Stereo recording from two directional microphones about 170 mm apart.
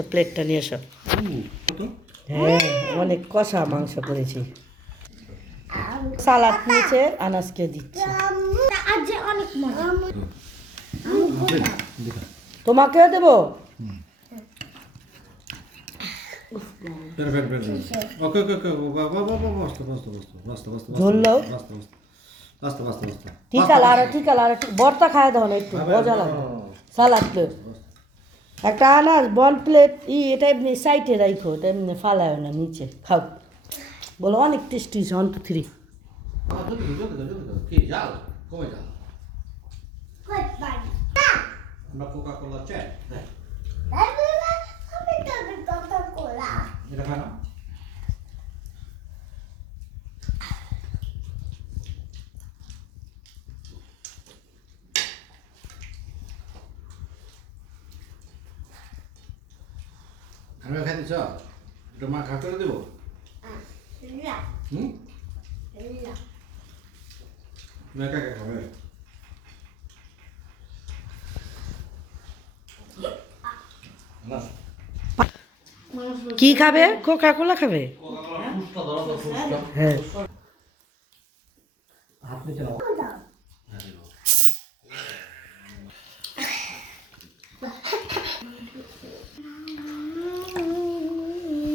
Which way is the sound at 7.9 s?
55° right (ahead or behind).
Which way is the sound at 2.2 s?
10° right (ahead or behind).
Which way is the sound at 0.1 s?
5° right (ahead or behind).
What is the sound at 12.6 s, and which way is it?
Speech, 20° right (ahead or behind).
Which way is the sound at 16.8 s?
90° right.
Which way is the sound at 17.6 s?
60° right (ahead or behind).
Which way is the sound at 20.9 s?
10° right (ahead or behind).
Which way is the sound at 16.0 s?
90° right.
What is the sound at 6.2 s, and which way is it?
Speech, 15° right (ahead or behind).